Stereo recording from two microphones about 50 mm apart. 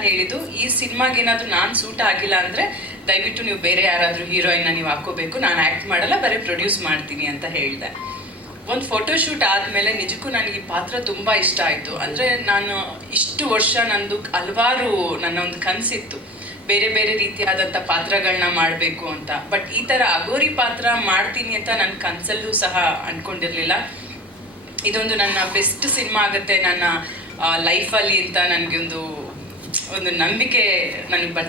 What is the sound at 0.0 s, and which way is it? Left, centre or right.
A woman's voice, right.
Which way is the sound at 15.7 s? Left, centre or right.
Right.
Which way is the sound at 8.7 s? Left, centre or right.
Right.